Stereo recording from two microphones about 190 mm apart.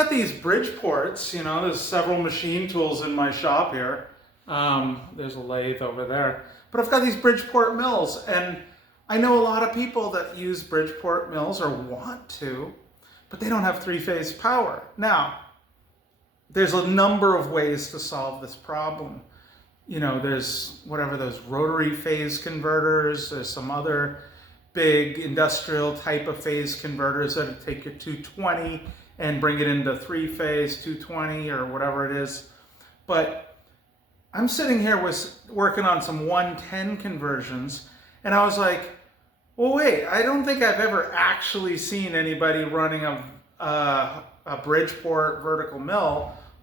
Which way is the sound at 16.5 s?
15° left (ahead or behind).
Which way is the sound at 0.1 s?
10° left (ahead or behind).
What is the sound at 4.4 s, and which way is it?
Speech, 30° left (ahead or behind).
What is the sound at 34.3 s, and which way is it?
Speech, 20° left (ahead or behind).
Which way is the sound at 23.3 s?
20° left (ahead or behind).